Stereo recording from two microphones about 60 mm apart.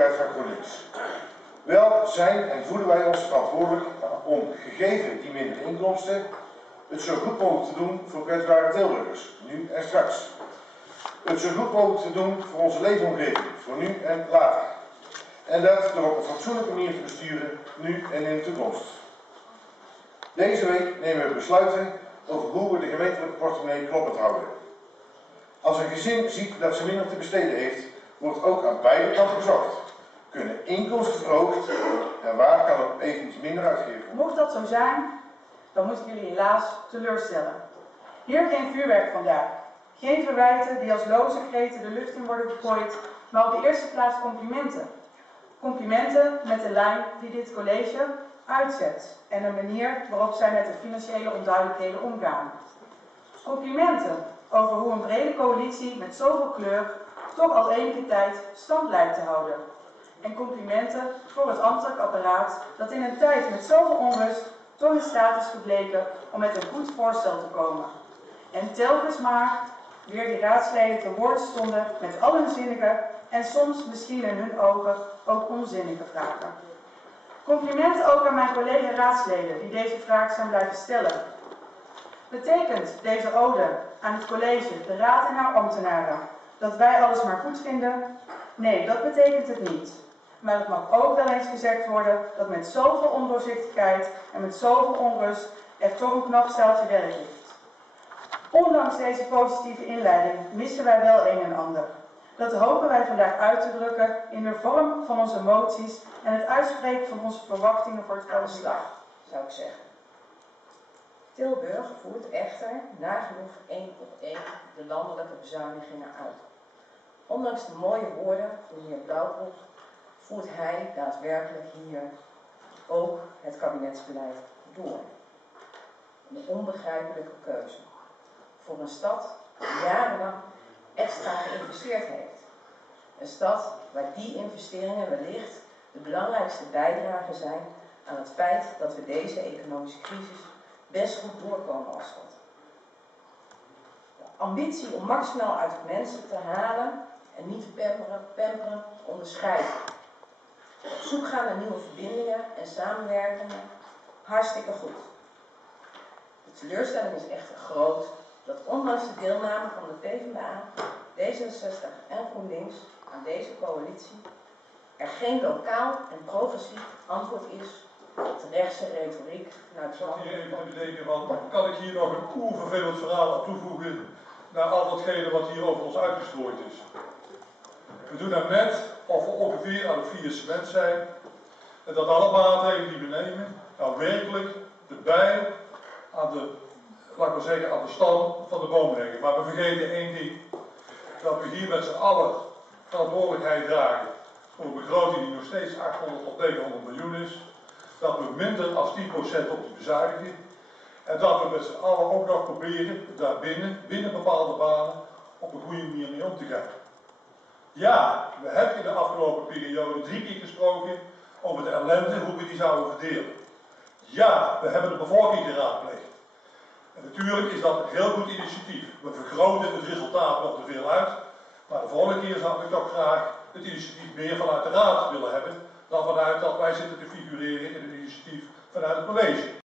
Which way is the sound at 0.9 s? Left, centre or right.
Centre.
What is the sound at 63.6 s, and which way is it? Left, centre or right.
Speech, centre.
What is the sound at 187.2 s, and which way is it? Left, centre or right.
A man's voice, centre.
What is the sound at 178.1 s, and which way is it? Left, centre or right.
Speech, centre.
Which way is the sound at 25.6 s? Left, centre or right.
Centre.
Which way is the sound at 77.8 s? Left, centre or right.
Centre.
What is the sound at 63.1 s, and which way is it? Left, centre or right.
Speech, centre.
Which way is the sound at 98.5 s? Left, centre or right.
Centre.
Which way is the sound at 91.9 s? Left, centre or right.
Centre.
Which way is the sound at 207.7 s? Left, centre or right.
Centre.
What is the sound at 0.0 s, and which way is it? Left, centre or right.
A man's voice, centre.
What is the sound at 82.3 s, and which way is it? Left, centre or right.
A man's voice, centre.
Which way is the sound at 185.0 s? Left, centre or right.
Centre.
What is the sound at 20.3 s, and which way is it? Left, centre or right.
A man's voice, centre.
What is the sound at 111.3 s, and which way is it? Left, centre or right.
A man's voice, centre.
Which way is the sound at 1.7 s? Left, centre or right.
Centre.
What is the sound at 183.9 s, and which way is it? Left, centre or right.
A man's voice, centre.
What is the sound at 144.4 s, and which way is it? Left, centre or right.
A man's voice, centre.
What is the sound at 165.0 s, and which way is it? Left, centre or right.
Speech, centre.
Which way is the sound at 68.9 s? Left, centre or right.
Centre.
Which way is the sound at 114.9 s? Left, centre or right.
Centre.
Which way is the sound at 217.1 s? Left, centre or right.
Centre.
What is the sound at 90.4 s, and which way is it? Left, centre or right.
A man's voice, centre.